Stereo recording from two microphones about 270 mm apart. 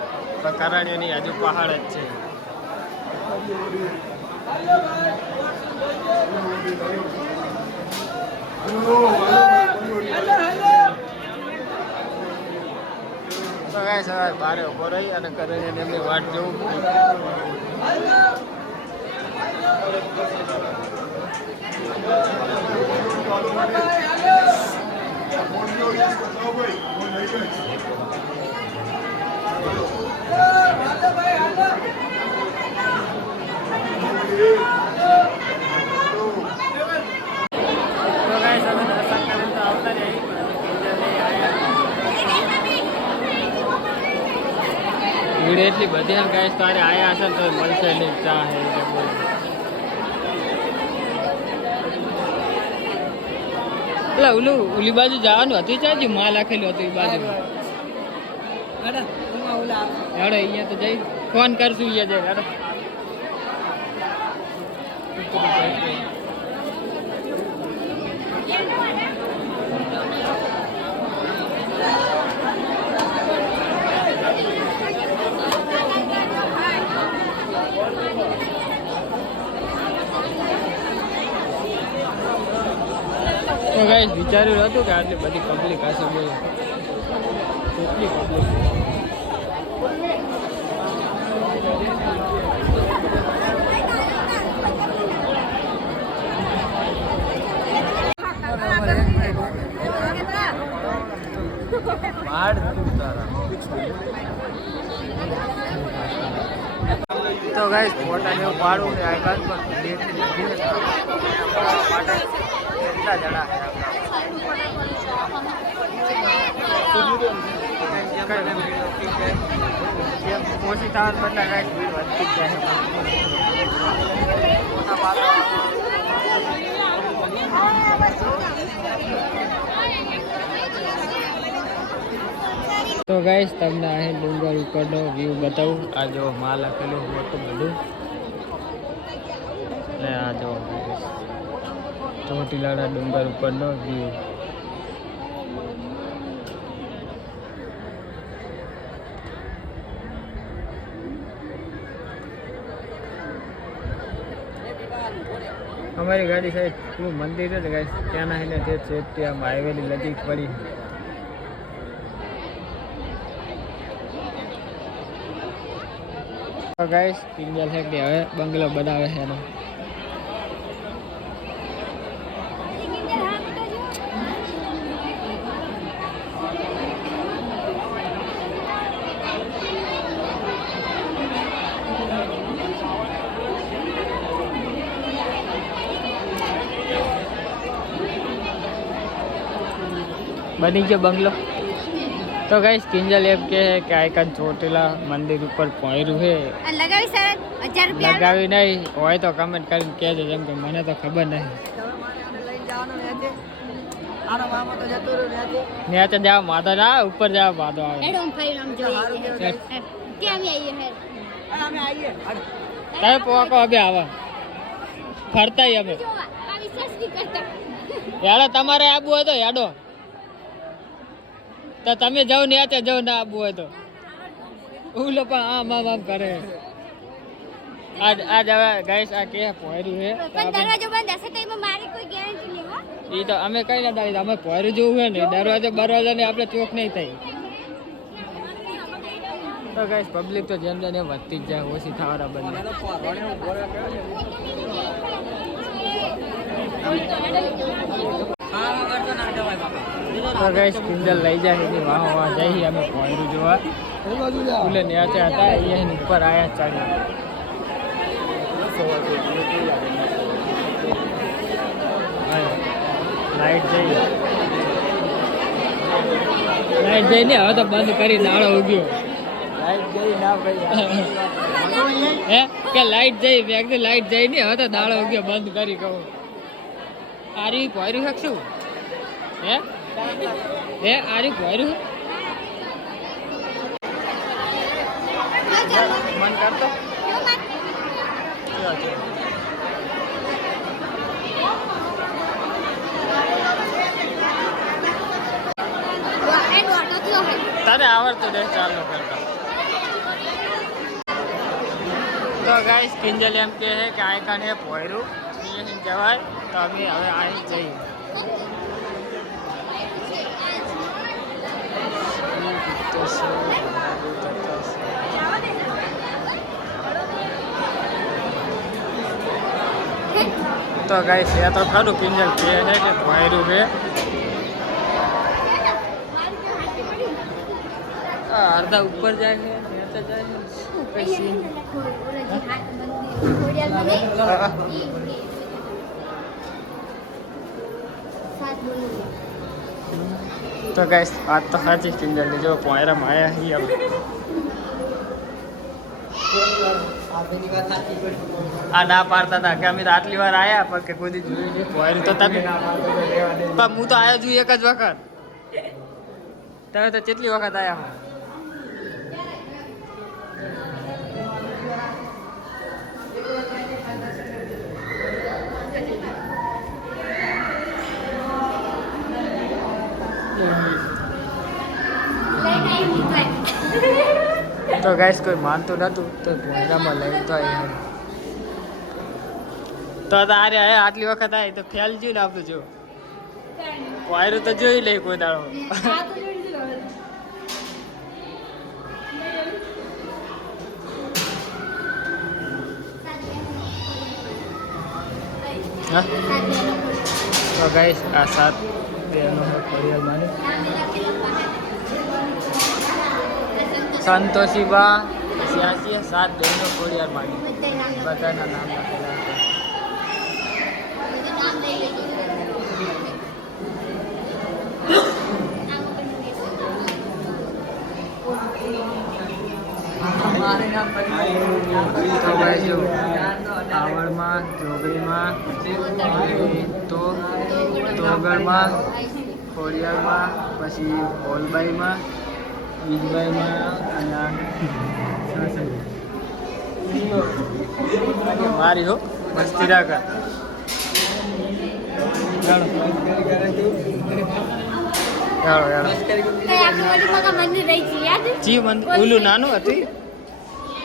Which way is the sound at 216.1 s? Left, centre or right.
Centre.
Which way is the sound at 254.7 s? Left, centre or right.
Left.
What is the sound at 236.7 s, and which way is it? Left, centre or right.
Speech, centre.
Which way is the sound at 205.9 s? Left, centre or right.
Centre.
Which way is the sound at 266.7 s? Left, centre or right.
Centre.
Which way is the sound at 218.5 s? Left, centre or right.
Centre.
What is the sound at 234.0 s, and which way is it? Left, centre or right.
Speech, centre.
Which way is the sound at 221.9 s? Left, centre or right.
Centre.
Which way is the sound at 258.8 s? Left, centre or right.
Centre.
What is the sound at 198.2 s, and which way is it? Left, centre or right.
Speech, centre.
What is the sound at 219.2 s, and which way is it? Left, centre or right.
Speech, centre.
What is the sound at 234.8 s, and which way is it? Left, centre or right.
Speech, centre.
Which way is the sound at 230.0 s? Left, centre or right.
Centre.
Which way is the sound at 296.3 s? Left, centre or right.
Centre.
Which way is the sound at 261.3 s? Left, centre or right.
Centre.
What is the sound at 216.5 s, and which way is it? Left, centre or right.
Chatter, centre.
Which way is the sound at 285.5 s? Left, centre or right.
Left.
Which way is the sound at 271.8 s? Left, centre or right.
Centre.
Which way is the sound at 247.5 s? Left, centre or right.
Centre.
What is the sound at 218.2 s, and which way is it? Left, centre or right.
Speech, centre.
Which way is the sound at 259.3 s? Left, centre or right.
Centre.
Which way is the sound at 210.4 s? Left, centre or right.
Centre.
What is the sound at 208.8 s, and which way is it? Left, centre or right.
A woman's voice, centre.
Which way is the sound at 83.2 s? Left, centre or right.
Centre.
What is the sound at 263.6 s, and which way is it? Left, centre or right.
Chatter, centre.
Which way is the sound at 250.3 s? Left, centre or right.
Centre.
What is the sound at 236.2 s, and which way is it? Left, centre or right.
Speech, centre.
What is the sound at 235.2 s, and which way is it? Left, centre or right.
Speech, centre.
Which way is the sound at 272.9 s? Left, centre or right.
Centre.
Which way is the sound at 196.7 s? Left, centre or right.
Centre.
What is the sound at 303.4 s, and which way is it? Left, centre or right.
Speech, left.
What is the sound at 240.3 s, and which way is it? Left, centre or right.
Speech, centre.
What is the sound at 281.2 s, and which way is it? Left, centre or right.
Speech, centre.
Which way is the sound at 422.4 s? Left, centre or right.
Centre.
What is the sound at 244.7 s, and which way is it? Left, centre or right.
Speech, centre.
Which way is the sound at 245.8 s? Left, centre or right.
Centre.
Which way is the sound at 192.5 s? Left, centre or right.
Left.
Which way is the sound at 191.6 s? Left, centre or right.
Centre.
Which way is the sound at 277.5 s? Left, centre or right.
Centre.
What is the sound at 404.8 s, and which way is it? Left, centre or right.
Speech, centre.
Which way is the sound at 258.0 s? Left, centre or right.
Centre.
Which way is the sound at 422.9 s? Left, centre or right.
Centre.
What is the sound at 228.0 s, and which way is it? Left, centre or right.
Speech, centre.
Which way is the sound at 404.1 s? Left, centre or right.
Centre.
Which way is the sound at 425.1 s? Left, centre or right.
Centre.